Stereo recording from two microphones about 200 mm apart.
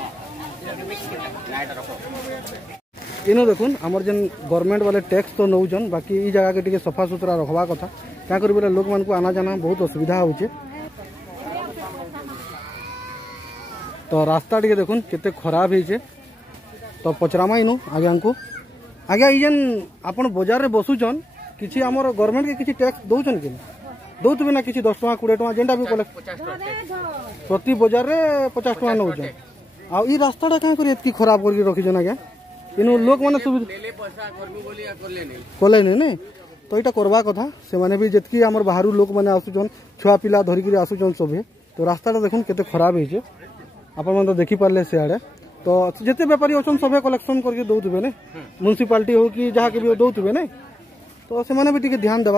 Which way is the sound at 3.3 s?
5° left (ahead or behind).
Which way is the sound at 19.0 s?
15° left (ahead or behind).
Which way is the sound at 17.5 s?
20° left (ahead or behind).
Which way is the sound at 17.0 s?
5° left (ahead or behind).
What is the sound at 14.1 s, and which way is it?
Speech, 10° left (ahead or behind).